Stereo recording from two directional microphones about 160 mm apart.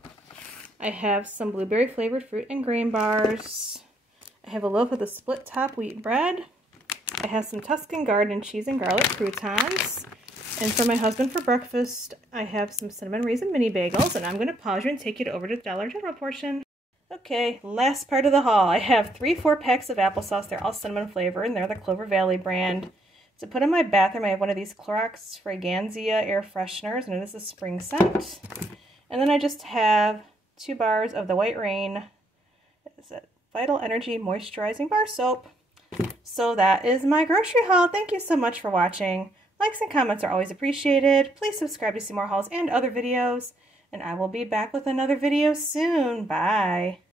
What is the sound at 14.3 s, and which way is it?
Speech, centre (ahead or behind).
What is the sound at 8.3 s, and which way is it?
Speech, 5° right (ahead or behind).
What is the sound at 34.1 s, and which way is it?
Speech, 35° right (ahead or behind).